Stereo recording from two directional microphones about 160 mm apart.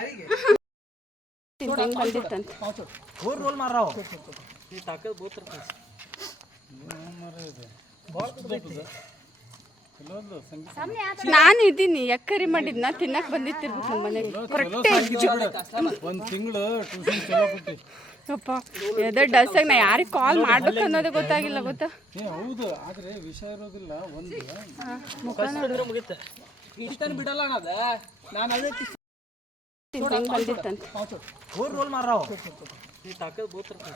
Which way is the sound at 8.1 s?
Centre (ahead or behind).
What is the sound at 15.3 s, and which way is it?
Speech, 20° left (ahead or behind).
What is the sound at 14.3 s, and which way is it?
A woman's voice, 10° left (ahead or behind).